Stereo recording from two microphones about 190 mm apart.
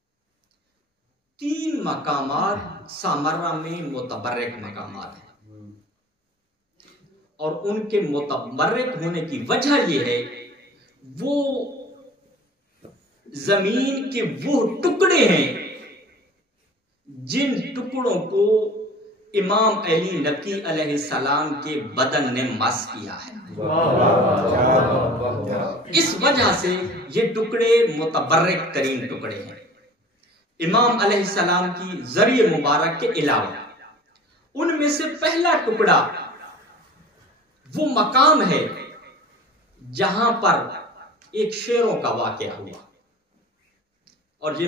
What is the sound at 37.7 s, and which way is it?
A man's voice, 60° right (ahead or behind).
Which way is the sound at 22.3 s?
60° right (ahead or behind).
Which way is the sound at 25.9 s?
60° right (ahead or behind).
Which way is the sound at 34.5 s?
55° right (ahead or behind).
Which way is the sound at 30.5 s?
60° right (ahead or behind).